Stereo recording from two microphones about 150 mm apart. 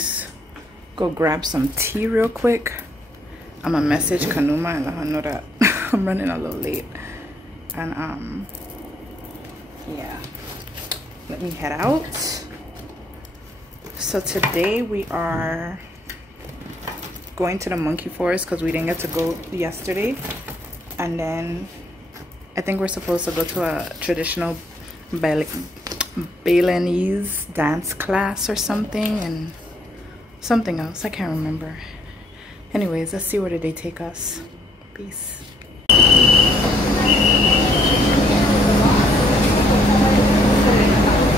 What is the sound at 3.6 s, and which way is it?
A woman's voice, 5° right (ahead or behind).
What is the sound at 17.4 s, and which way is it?
A woman's voice, 20° right (ahead or behind).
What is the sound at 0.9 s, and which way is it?
Speech, 25° right (ahead or behind).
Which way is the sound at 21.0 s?
20° right (ahead or behind).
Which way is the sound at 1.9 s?
15° right (ahead or behind).